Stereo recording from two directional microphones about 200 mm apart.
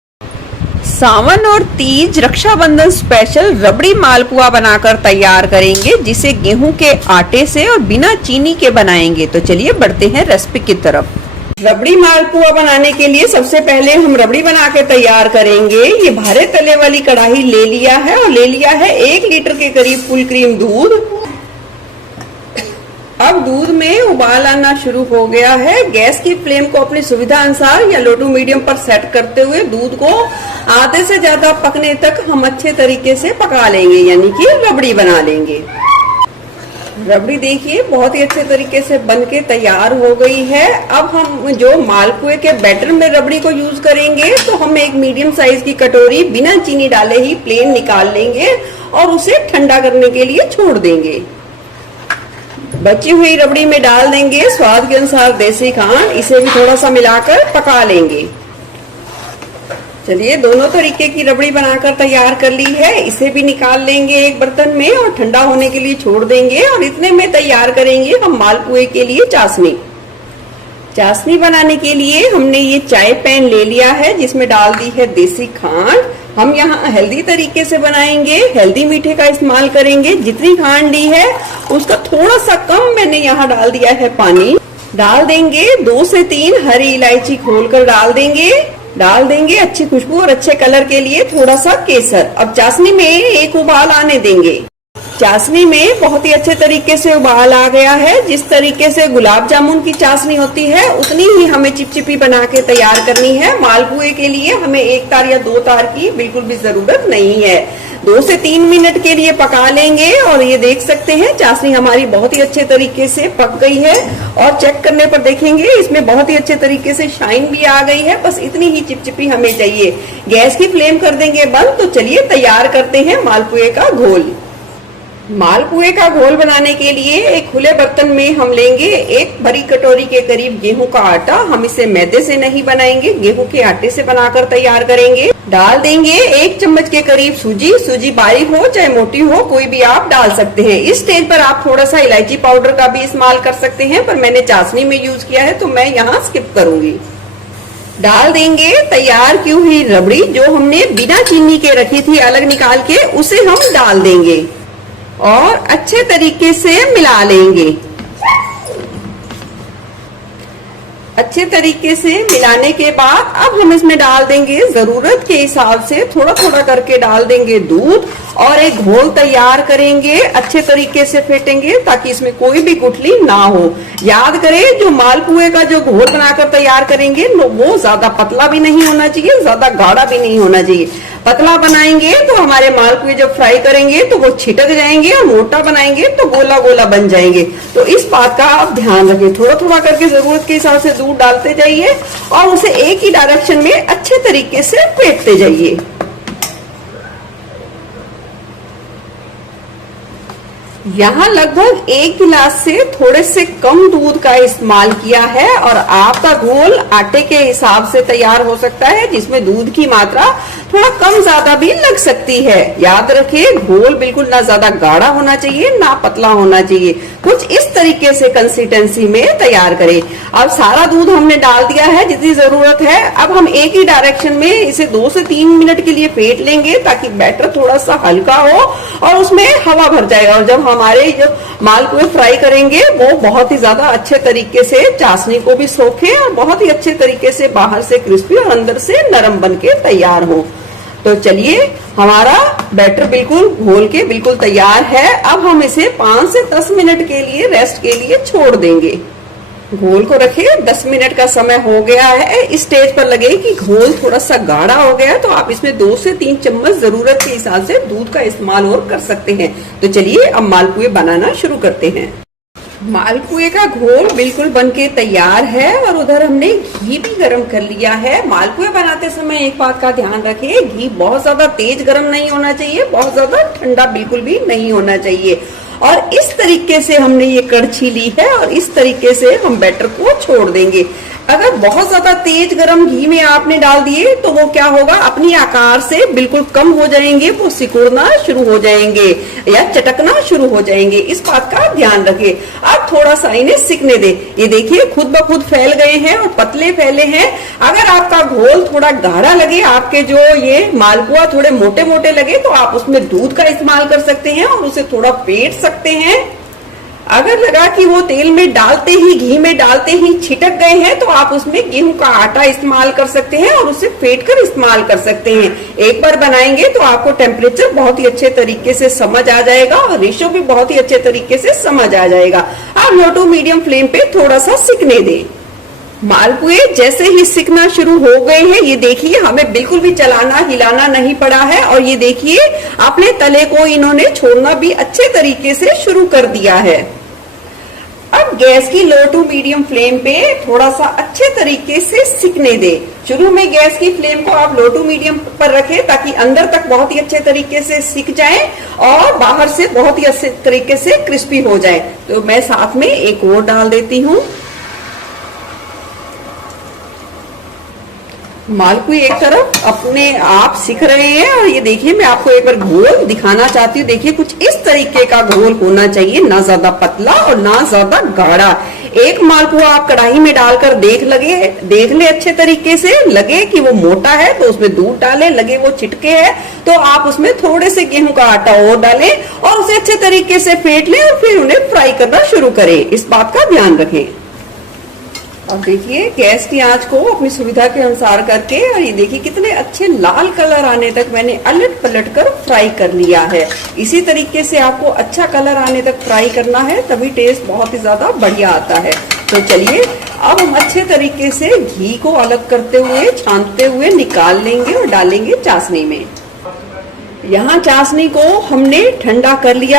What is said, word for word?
सावन और तीज रक्षाबंधन स्पेशल रबड़ी मालपुआ बनाकर तैयार करेंगे, जिसे गेहूं के आटे से और बिना चीनी के बनाएंगे। तो चलिए बढ़ते हैं रेसिपी की तरफ। रबड़ी मालपुआ बनाने के लिए सबसे पहले हम रबड़ी बना के तैयार करेंगे। ये भारे तले वाली कढ़ाई ले लिया है और ले लिया है एक लीटर के करीब फुल क्रीम दूध। अब दूध में उबाल आना शुरू हो गया है। गैस की फ्लेम को अपनी सुविधा अनुसार या लो टू मीडियम पर सेट करते हुए दूध को आधे से ज्यादा पकने तक हम अच्छे तरीके से पका लेंगे, यानी कि रबड़ी बना लेंगे। रबड़ी देखिए बहुत ही अच्छे तरीके से बनके तैयार हो गई है। अब हम जो मालपुए के बैटर में रबड़ी को यूज करेंगे, तो हम एक मीडियम साइज की कटोरी बिना चीनी डाले ही प्लेन निकाल लेंगे और उसे ठंडा करने के लिए छोड़ देंगे। बची हुई रबड़ी में डाल देंगे स्वाद के अनुसार देसी खांड। इसे भी थोड़ा सा मिलाकर पका लेंगे। चलिए दोनों तरीके की रबड़ी बनाकर तैयार कर ली है। इसे भी निकाल लेंगे एक बर्तन में और ठंडा होने के लिए छोड़ देंगे। और इतने में तैयार करेंगे हम मालपुए के लिए चाशनी। चाशनी बनाने के लिए हमने ये चाय पैन ले लिया है, जिसमें डाल दी है देसी खांड। हम यहाँ हेल्दी तरीके से बनाएंगे, हेल्दी मीठे का इस्तेमाल करेंगे। जितनी खांड ली है उसका थोड़ा सा कम मैंने यहाँ डाल दिया है पानी। डाल देंगे दो से तीन हरी इलायची खोलकर डाल देंगे। डाल देंगे अच्छी खुशबू और अच्छे कलर के लिए थोड़ा सा केसर। अब चाशनी में एक उबाल आने देंगे। चाशनी में बहुत ही अच्छे तरीके से उबाल आ गया है। जिस तरीके से गुलाब जामुन की चाशनी होती है उतनी ही हमें चिपचिपी बना के तैयार करनी है। मालपुए के लिए हमें एक तार या दो तार की बिल्कुल भी जरूरत नहीं है। दो से तीन मिनट के लिए पका लेंगे। और ये देख सकते हैं चाशनी हमारी बहुत ही अच्छे तरीके से पक गई है। और चेक करने पर देखेंगे इसमें बहुत ही अच्छे तरीके से शाइन भी आ गई है। बस इतनी ही चिपचिपी हमें चाहिए। गैस की फ्लेम कर देंगे बंद। तो चलिए तैयार करते हैं मालपुए का घोल। मालपुए का घोल बनाने के लिए एक खुले बर्तन में हम लेंगे एक बड़ी कटोरी के करीब गेहूं का आटा। हम इसे मैदे से नहीं बनाएंगे, गेहूं के आटे से बनाकर तैयार करेंगे। डाल देंगे एक चम्मच के करीब सूजी। सूजी बारीक हो चाहे मोटी हो, कोई भी आप डाल सकते हैं। इस स्टेज पर आप थोड़ा सा इलायची पाउडर का भी इस्तेमाल कर सकते हैं, पर मैंने चाशनी में यूज किया है तो मैं यहाँ स्किप करूंगी। डाल देंगे तैयार की हुई रबड़ी, जो हमने बिना चीनी के रखी थी अलग निकाल के, उसे हम डाल देंगे और अच्छे तरीके से मिला लेंगे। अच्छे तरीके से मिलाने के बाद अब हम इसमें डाल देंगे जरूरत के हिसाब से थोड़ा थोड़ा करके डाल देंगे दूध और एक घोल तैयार करेंगे। अच्छे तरीके से फेंटेंगे ताकि इसमें कोई भी गुठली ना हो। याद करें जो मालपुए का जो घोल बनाकर तैयार करेंगे वो ज्यादा पतला भी नहीं होना चाहिए, ज्यादा गाढ़ा भी नहीं होना चाहिए। पतला बनाएंगे तो हमारे मालपुए जब फ्राई करेंगे तो वो छिटक जाएंगे और मोटा बनाएंगे तो गोला गोला बन जाएंगे। तो इस बात का आप ध्यान रखें। थोड़ा थोड़ा करके जरूरत के हिसाब से दूध डालते जाइए और उसे एक ही डायरेक्शन में अच्छे तरीके से फेंटते जाइए। यहाँ लगभग एक गिलास से थोड़े से कम दूध का इस्तेमाल किया है और आपका घोल आटे के हिसाब से तैयार हो सकता है, जिसमें दूध की मात्रा थोड़ा कम ज्यादा भी लग सकती है। याद रखिए घोल बिल्कुल ना ज्यादा गाढ़ा होना चाहिए ना पतला होना चाहिए। कुछ इस तरीके से कंसिस्टेंसी में तैयार करें। अब सारा दूध हमने डाल दिया है जितनी जरूरत है। अब हम एक ही डायरेक्शन में इसे दो से तीन मिनट के लिए फेंट लेंगे ताकि बैटर थोड़ा सा हल्का हो और उसमें हवा भर जाए, और जब हमारे जो मालपुए फ्राई करेंगे वो बहुत ही ज्यादा अच्छे तरीके से चाशनी को भी सोखे और बहुत ही अच्छे तरीके से बाहर से क्रिस्पी और अंदर से नरम बन के तैयार हो। तो चलिए, हमारा बैटर बिल्कुल घोल के बिल्कुल तैयार है। अब हम इसे पांच से दस मिनट के लिए रेस्ट के लिए छोड़ देंगे। घोल को रखे, दस मिनट का समय हो गया है। इस स्टेज पर लगे कि घोल थोड़ा सा गाढ़ा हो गया है तो आप इसमें दो से तीन चम्मच जरूरत के हिसाब से दूध का इस्तेमाल और कर सकते हैं। तो चलिए अब मालपुए बनाना शुरू करते हैं। मालपुए का घोल बिल्कुल बनके तैयार है और उधर हमने घी भी गरम कर लिया है। मालपुए बनाते समय एक बात का ध्यान रखिए, घी बहुत ज्यादा तेज गरम नहीं होना चाहिए, बहुत ज्यादा ठंडा बिल्कुल भी नहीं होना चाहिए। और इस तरीके से हमने ये कड़छी ली है और इस तरीके से हम बैटर को छोड़ देंगे। अगर बहुत ज्यादा तेज गरम घी में आपने डाल दिए तो वो क्या होगा, अपनी आकार से बिल्कुल कम हो जाएंगे, वो सिकुड़ना शुरू हो जाएंगे या चटकना शुरू हो जाएंगे। इस बात का ध्यान रखिए। अब थोड़ा सा इन्हें सिकने दे। ये देखिए खुद ब खुद फैल गए हैं और पतले फैले हैं। अगर आपका घोल थोड़ा गाढ़ा लगे, आपके जो ये मालपुआ थोड़े मोटे मोटे लगे तो आप उसमें दूध का इस्तेमाल कर सकते हैं और उसे थोड़ा फेंट सकते हैं। अगर लगा कि वो तेल में डालते ही, घी में डालते ही छिटक गए हैं तो आप उसमें गेहूं का आटा इस्तेमाल कर सकते हैं और उसे फेंट कर इस्तेमाल कर सकते हैं। एक बार बनाएंगे तो आपको टेम्परेचर बहुत ही अच्छे तरीके से समझ आ जाएगा और रेशो भी बहुत ही अच्छे तरीके से समझ आ जाएगा। आप लो टू मीडियम फ्लेम पे थोड़ा सा सिकने दें। मालपुए जैसे ही सिकना शुरू हो गए हैं, ये देखिए हमें बिल्कुल भी चलाना हिलाना नहीं पड़ा है और ये देखिए अपने तले को इन्होंने छोड़ना भी अच्छे तरीके से शुरू कर दिया है। अब गैस की लो टू मीडियम फ्लेम पे थोड़ा सा अच्छे तरीके से सिकने दे। शुरू में गैस की फ्लेम को आप लो टू मीडियम पर रखें ताकि अंदर तक बहुत ही अच्छे तरीके से सिक जाए और बाहर से बहुत ही अच्छे तरीके से क्रिस्पी हो जाए। तो मैं साथ में एक और डाल देती हूँ। मालपुए एक तरफ अपने आप सिक रहे हैं और ये देखिए मैं आपको एक बार घोल दिखाना चाहती हूँ। देखिए कुछ इस तरीके का घोल होना चाहिए, ना ज्यादा पतला और ना ज्यादा गाढ़ा। एक मालपुआ आप कढ़ाई में डालकर देख लगे देख ले अच्छे तरीके से, लगे कि वो मोटा है तो उसमें दूध डालें, लगे वो चिटके है तो आप उसमें थोड़े से गेहूं का आटा और डालें और उसे अच्छे तरीके से फेंट लें और फिर उन्हें फ्राई करना शुरू करें। इस बात का ध्यान रखें। अब देखिए गैस की आंच को अपनी सुविधा के अनुसार करके, और ये देखिए कितने अच्छे लाल कलर आने तक मैंने अलट पलट कर फ्राई कर लिया है। इसी तरीके से आपको अच्छा कलर आने तक फ्राई करना है, तभी टेस्ट बहुत ही ज्यादा बढ़िया आता है। तो चलिए अब हम अच्छे तरीके से घी को अलग करते हुए, छानते हुए निकाल लेंगे और डालेंगे चाशनी में। यहाँ चाशनी को हमने ठंडा कर लिया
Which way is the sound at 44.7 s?
45° right (ahead or behind).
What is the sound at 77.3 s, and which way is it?
A woman's voice, 40° right (ahead or behind).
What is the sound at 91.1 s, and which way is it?
A woman's voice, 40° right (ahead or behind).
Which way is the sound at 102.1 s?
40° right (ahead or behind).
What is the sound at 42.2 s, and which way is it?
A woman's voice, 45° right (ahead or behind).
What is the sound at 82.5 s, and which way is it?
A woman's voice, 35° right (ahead or behind).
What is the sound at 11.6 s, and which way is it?
A woman's voice, 35° right (ahead or behind).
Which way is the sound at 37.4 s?
40° right (ahead or behind).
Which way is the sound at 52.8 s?
40° right (ahead or behind).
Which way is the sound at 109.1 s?
40° right (ahead or behind).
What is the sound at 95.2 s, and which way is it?
A woman's voice, 35° right (ahead or behind).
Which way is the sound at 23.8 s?
45° right (ahead or behind).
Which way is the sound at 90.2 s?
40° right (ahead or behind).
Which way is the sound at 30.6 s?
40° right (ahead or behind).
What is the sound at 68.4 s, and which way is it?
A woman's voice, 40° right (ahead or behind).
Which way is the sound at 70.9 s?
35° right (ahead or behind).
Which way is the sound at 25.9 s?
45° right (ahead or behind).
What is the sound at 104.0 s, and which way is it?
A woman's voice, 40° right (ahead or behind).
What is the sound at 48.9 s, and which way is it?
A woman's voice, 40° right (ahead or behind).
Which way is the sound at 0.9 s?
Centre (ahead or behind).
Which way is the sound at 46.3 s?
40° right (ahead or behind).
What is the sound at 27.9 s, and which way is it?
A woman's voice, 45° right (ahead or behind).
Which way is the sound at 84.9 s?
40° right (ahead or behind).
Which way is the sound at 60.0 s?
40° right (ahead or behind).